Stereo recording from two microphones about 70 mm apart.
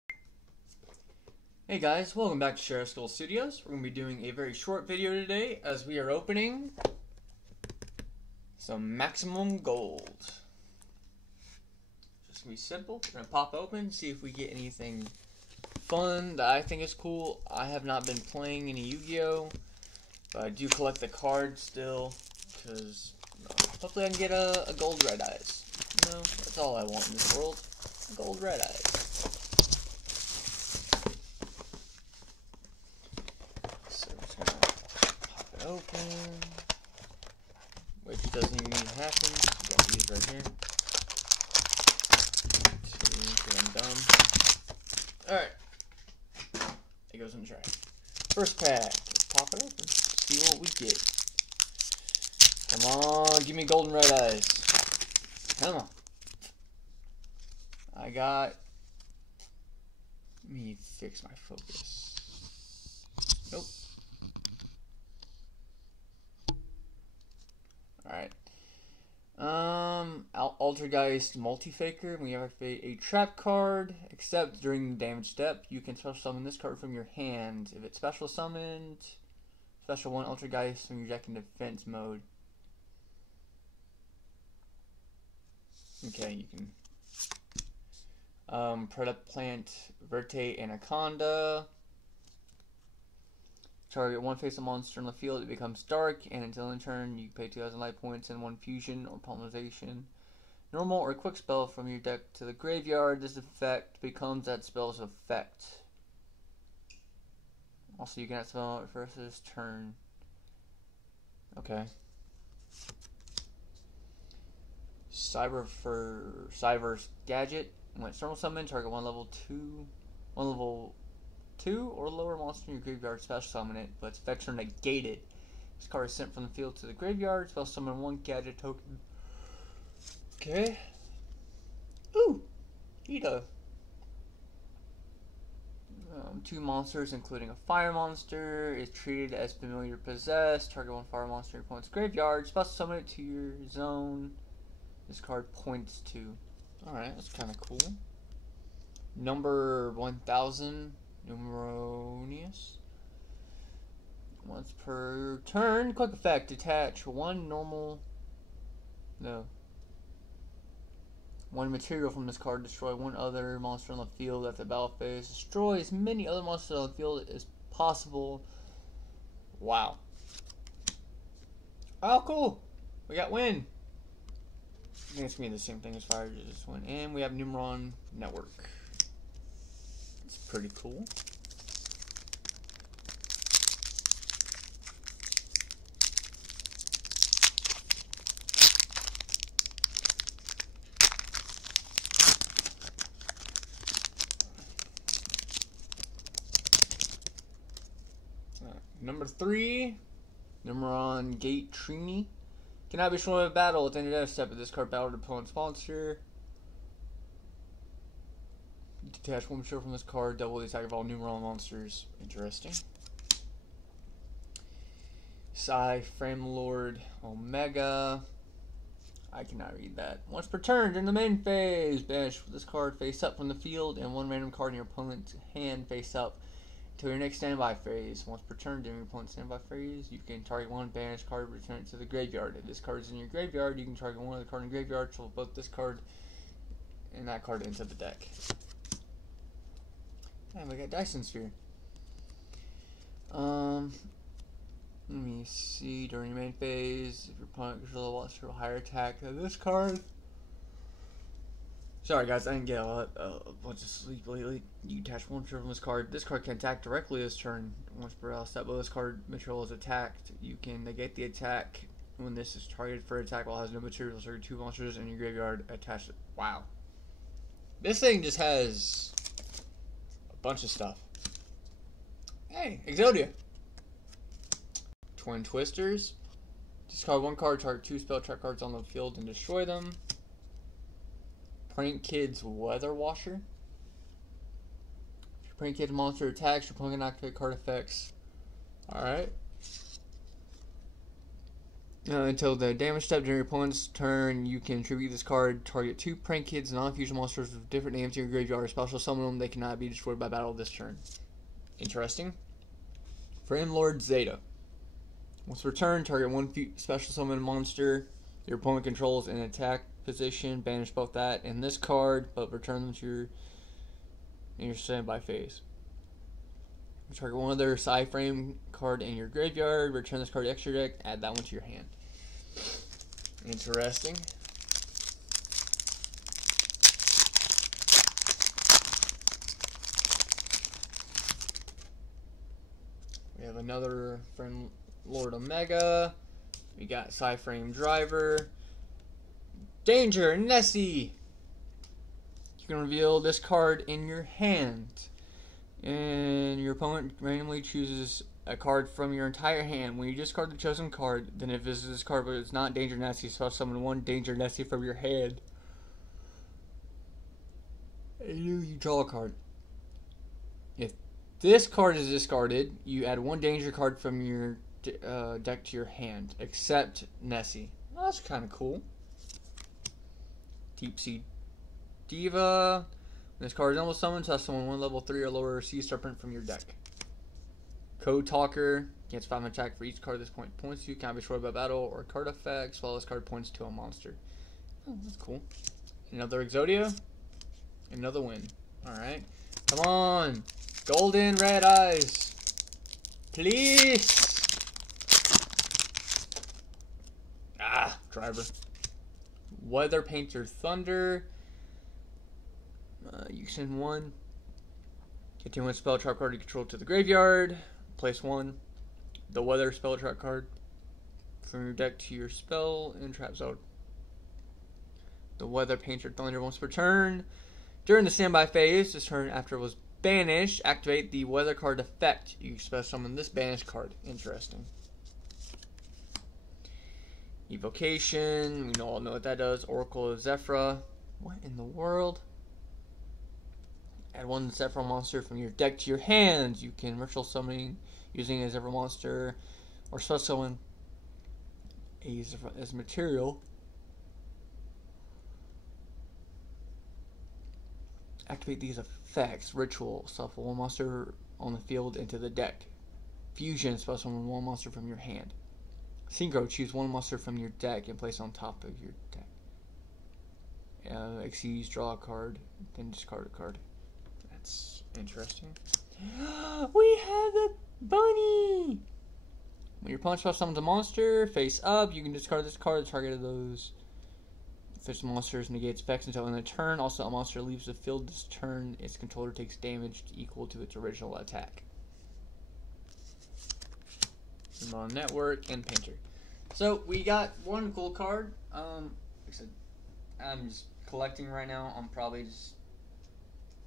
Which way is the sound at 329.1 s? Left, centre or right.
Left.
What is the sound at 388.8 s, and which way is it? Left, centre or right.
Speech, right.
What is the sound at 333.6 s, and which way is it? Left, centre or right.
Speech, right.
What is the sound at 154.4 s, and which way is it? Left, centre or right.
Speech, right.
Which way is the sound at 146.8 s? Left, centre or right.
Centre.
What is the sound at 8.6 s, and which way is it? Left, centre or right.
Speech, right.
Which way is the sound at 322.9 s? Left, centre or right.
Right.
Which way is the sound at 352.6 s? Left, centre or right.
Right.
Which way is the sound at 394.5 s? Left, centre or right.
Left.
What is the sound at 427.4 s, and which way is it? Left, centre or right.
Speech, right.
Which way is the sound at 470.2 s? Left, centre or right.
Right.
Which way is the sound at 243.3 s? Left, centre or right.
Right.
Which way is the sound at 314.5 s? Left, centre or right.
Centre.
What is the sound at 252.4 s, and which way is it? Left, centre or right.
Speech, right.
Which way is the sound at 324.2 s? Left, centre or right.
Left.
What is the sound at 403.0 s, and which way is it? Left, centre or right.
Speech, right.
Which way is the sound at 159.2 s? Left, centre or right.
Right.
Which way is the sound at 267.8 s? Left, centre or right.
Centre.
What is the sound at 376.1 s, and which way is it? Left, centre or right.
Speech, centre.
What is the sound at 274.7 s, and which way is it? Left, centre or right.
Speech, centre.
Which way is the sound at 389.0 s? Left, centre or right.
Centre.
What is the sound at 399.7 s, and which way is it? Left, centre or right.
Speech, right.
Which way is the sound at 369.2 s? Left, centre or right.
Centre.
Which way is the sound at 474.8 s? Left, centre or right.
Right.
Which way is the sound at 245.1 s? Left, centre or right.
Right.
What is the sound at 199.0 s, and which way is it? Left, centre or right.
A man's voice, right.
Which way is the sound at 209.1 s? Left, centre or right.
Right.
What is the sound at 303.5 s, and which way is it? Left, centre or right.
Speech, right.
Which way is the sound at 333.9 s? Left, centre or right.
Right.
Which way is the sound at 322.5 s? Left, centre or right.
Right.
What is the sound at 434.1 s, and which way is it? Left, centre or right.
Speech, centre.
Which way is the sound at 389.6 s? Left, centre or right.
Centre.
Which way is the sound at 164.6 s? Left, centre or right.
Right.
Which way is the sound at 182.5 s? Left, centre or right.
Centre.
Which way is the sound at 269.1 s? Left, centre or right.
Right.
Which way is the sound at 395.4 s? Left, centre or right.
Centre.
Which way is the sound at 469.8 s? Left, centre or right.
Right.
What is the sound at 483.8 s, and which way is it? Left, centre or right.
Computer keyboard, right.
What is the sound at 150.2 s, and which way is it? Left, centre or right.
Speech, centre.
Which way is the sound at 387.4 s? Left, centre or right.
Centre.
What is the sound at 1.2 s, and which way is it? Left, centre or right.
Speech, right.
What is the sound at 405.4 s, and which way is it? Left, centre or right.
Speech, right.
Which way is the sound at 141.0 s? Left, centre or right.
Right.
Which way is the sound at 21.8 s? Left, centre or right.
Right.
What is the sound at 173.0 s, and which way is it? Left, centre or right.
Speech, right.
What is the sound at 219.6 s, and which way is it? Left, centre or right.
Speech, right.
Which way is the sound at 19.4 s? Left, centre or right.
Centre.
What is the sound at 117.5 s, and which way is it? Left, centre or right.
Speech, right.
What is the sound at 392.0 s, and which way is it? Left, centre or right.
Crumpling, left.